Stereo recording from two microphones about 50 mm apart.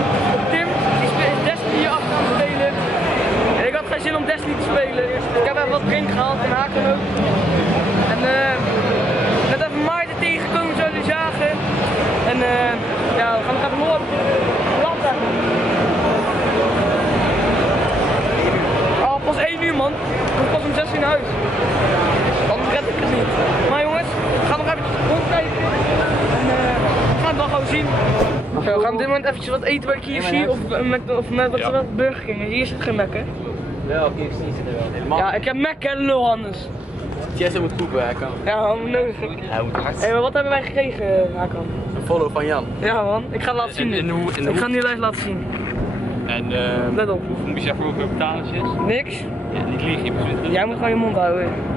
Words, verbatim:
Tim is Destiny hier achter aan het spelen. En ik had geen zin om Destiny te spelen. Ik heb even wat drink gehaald en haken ook. En uh, net even Maarten tegengekomen zoals jullie zagen. En uh, ja, we gaan nog even door. Land hebben. Oh, pas één uur man. Ik kom pas om zes uur naar huis. Anders red ik het niet. Maar jongens, we gaan nog even rondkijken. En uh, we gaan het wel gewoon zien. Zo, we gaan op dit moment eventjes wat eten bij K F C of met, of met wat, ja. wat Burger King. Hier zit geen Mac hè? Wel, K F C zit er wel. Helemaal. Ja, ik heb Mac hè, lul anders. Jesse moet koeken, hij kan. Ja, we nodig. Hij moet hard. Hey, maar wat hebben wij gekregen, Hakan? Een follow van Jan. Ja man, ik ga het laten zien. In, in, in, in ik ga het nu live laten zien. En uh, let op. Hoeveel moet je daarvoor betalen is? Niks. Ja, niet liegen, je moet. Jij moet gewoon je mond houden.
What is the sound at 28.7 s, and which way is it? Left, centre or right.
Speech, centre.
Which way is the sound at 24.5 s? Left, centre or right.
Centre.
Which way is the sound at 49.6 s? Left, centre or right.
Centre.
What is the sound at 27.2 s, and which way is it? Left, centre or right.
Music, centre.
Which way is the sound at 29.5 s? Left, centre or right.
Centre.